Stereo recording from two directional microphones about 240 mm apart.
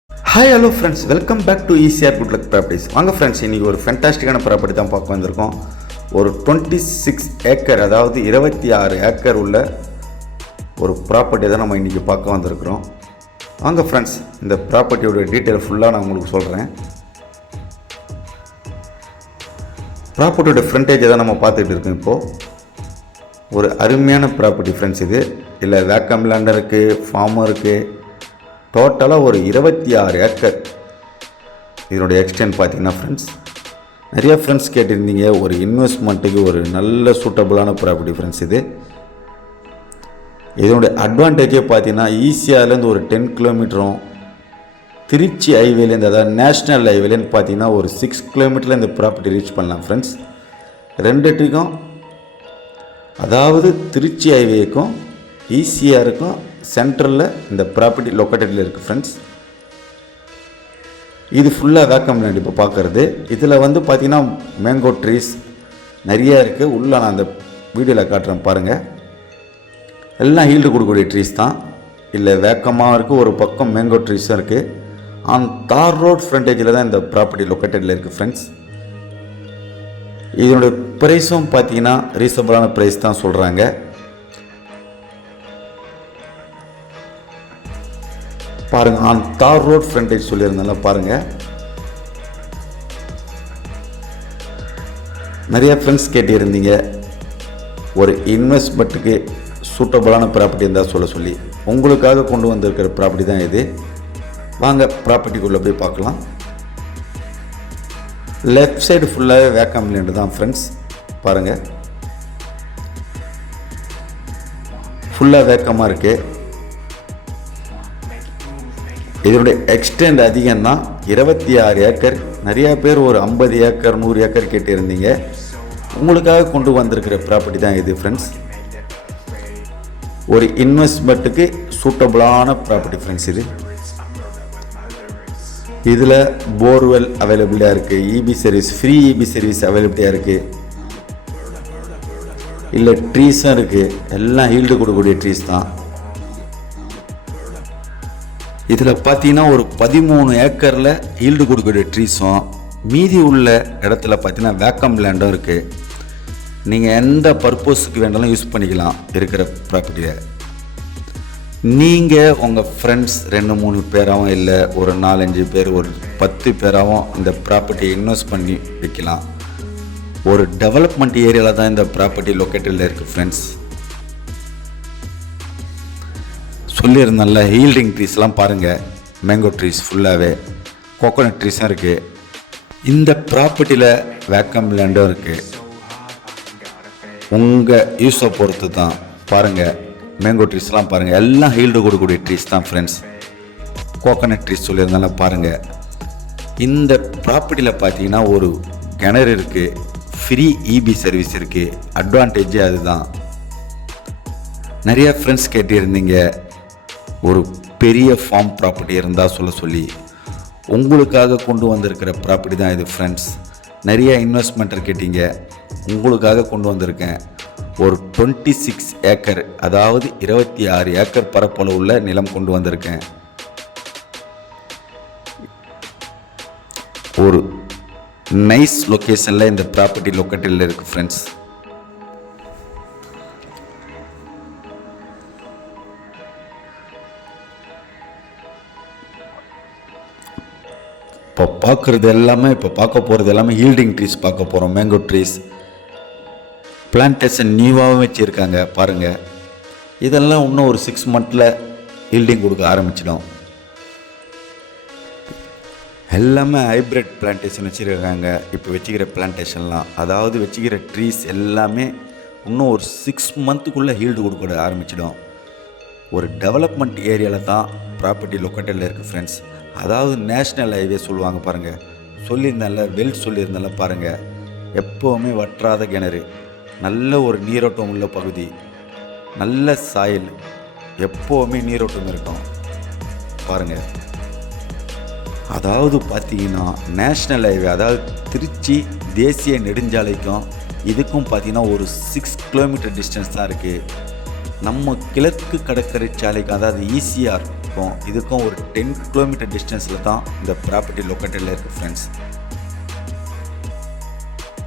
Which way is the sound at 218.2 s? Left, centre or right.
Left.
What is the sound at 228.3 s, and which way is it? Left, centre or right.
Speech, left.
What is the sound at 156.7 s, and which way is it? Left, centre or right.
A man's voice, left.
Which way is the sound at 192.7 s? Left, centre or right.
Left.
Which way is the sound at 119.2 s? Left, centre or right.
Left.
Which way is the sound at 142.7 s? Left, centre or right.
Left.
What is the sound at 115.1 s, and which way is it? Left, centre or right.
Speech, left.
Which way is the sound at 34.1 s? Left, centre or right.
Left.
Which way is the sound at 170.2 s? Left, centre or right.
Left.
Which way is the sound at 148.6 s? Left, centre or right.
Left.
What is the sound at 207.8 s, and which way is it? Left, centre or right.
Speech, left.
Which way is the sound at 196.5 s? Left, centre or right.
Left.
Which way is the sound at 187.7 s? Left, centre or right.
Left.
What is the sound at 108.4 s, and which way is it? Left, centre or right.
Speech, left.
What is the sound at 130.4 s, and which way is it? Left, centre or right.
A man's voice, left.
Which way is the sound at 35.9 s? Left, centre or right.
Centre.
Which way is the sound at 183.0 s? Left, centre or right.
Left.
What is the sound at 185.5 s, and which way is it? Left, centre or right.
Music, centre.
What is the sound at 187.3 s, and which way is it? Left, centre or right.
Speech, left.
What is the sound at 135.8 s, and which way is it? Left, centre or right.
A man's voice, left.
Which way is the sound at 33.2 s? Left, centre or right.
Centre.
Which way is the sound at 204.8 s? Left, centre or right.
Left.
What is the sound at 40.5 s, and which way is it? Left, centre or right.
A man's voice, left.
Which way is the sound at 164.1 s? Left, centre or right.
Left.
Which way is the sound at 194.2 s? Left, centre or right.
Left.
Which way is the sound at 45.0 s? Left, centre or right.
Left.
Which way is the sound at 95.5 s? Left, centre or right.
Left.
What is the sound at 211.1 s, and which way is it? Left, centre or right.
Speech, left.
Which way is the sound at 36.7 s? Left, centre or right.
Left.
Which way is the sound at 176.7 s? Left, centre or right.
Left.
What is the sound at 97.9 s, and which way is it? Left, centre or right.
Speech, left.